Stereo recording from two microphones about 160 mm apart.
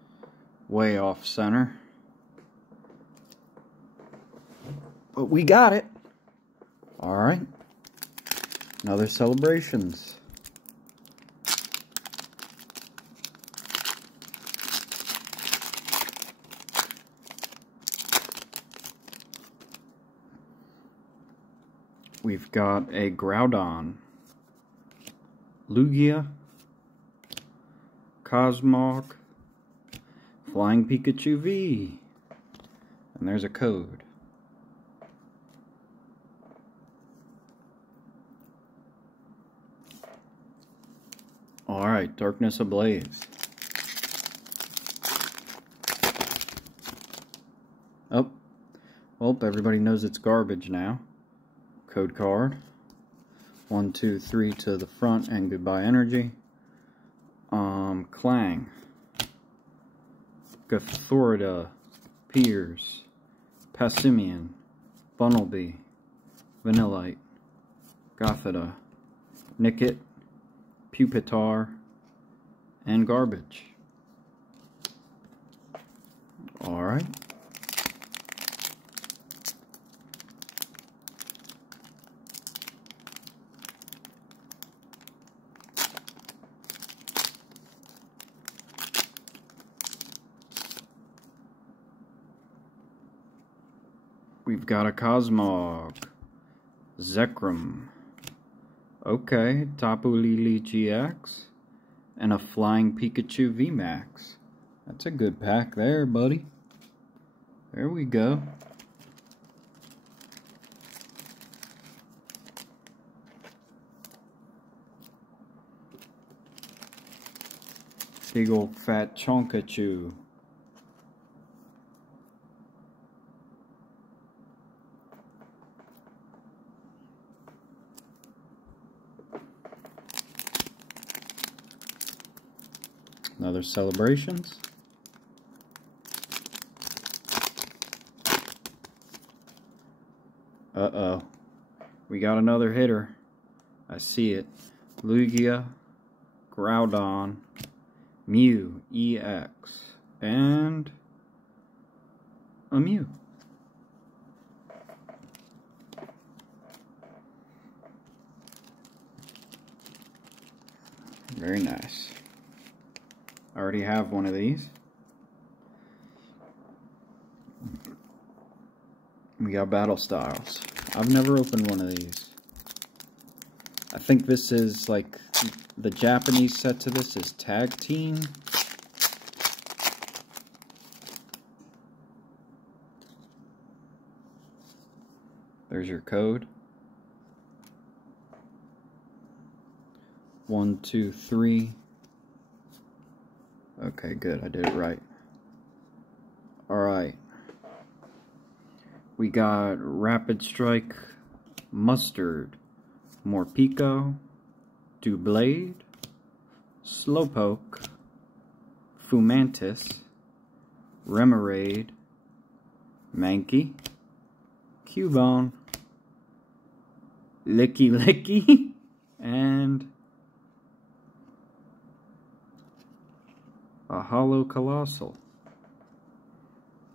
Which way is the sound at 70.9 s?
10° left (ahead or behind).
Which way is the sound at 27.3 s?
55° right (ahead or behind).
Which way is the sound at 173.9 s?
35° left (ahead or behind).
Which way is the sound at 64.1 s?
10° left (ahead or behind).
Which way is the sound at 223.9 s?
10° left (ahead or behind).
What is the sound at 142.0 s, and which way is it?
Speech, 10° left (ahead or behind).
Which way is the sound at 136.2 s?
Centre (ahead or behind).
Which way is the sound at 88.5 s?
15° left (ahead or behind).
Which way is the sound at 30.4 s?
10° left (ahead or behind).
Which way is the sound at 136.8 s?
10° left (ahead or behind).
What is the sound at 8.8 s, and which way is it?
Speech, 20° left (ahead or behind).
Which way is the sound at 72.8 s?
5° left (ahead or behind).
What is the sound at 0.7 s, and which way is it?
Speech, 5° left (ahead or behind).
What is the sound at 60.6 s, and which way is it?
Speech, 10° left (ahead or behind).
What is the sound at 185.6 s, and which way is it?
Speech, 10° left (ahead or behind).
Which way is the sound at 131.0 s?
10° left (ahead or behind).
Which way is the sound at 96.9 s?
10° left (ahead or behind).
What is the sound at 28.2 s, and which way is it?
Speech, 10° left (ahead or behind).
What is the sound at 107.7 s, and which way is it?
Speech, 10° left (ahead or behind).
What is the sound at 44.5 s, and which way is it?
Crumpling, 20° left (ahead or behind).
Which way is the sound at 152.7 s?
10° left (ahead or behind).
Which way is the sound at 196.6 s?
25° left (ahead or behind).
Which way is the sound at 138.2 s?
5° left (ahead or behind).